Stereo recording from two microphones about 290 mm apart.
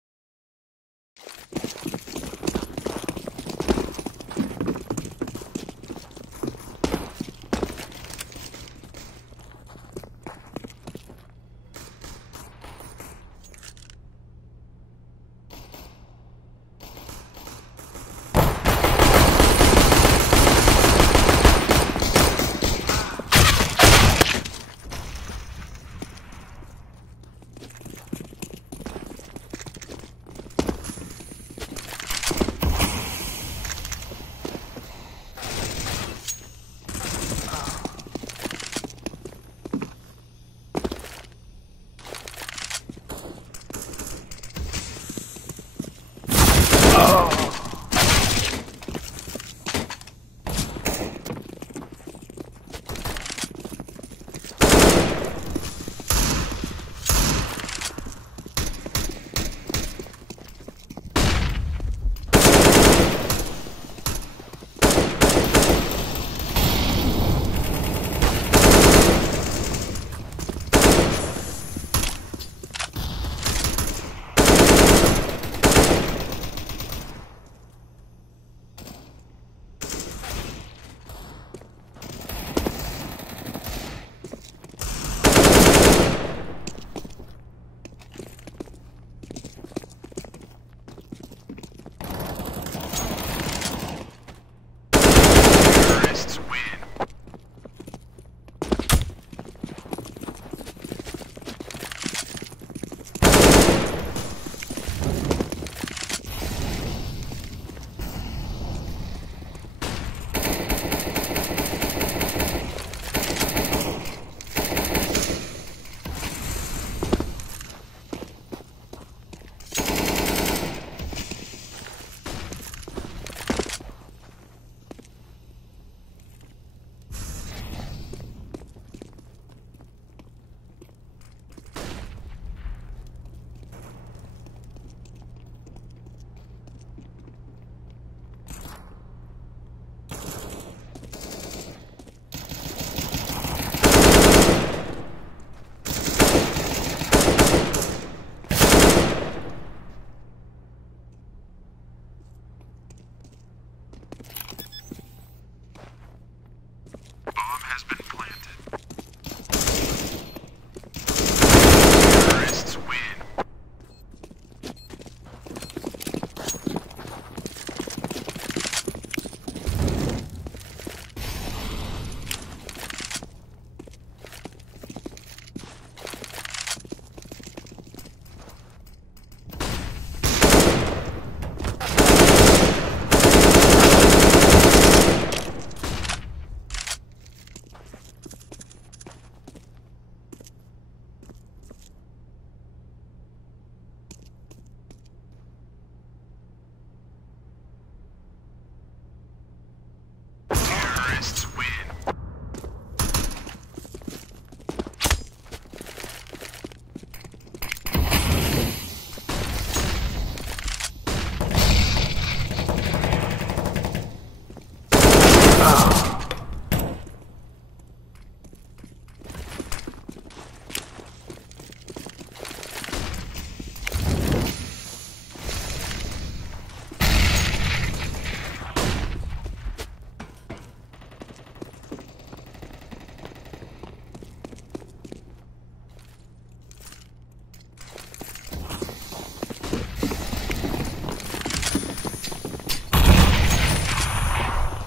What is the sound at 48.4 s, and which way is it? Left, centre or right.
Shatter, centre.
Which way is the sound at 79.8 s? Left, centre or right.
Left.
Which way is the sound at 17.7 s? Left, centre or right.
Right.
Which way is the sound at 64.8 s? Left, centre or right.
Centre.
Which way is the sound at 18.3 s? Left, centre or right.
Centre.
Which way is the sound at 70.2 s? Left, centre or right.
Centre.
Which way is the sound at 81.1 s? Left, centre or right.
Centre.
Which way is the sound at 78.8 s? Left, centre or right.
Centre.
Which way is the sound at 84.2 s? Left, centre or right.
Centre.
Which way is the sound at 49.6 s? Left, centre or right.
Centre.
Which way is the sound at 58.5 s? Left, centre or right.
Right.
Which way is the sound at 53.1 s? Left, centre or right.
Centre.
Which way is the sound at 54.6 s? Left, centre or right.
Centre.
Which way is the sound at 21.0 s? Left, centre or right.
Centre.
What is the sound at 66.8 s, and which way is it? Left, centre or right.
Eruption, centre.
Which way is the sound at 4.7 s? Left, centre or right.
Right.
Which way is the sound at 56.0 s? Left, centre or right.
Right.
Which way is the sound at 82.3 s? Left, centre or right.
Centre.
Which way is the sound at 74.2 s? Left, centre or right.
Centre.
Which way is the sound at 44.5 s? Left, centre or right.
Left.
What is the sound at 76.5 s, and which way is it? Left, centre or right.
Machine gun, left.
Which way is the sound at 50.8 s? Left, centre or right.
Centre.